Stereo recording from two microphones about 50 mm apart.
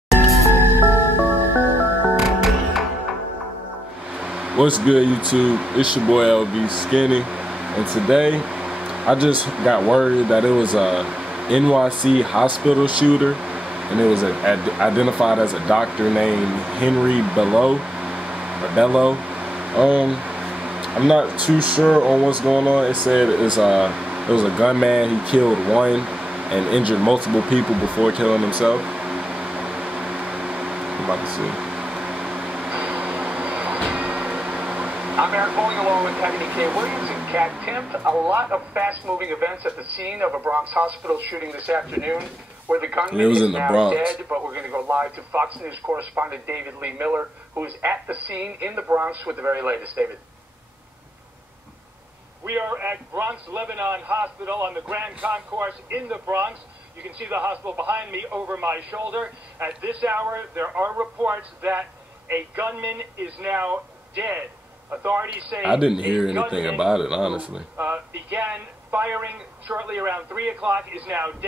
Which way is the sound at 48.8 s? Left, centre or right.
Right.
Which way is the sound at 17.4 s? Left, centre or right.
Centre.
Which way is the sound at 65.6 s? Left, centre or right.
Centre.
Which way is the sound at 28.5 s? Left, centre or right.
Right.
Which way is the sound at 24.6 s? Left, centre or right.
Centre.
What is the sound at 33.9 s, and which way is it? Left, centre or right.
A man's voice, right.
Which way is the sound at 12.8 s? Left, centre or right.
Right.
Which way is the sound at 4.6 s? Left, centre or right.
Right.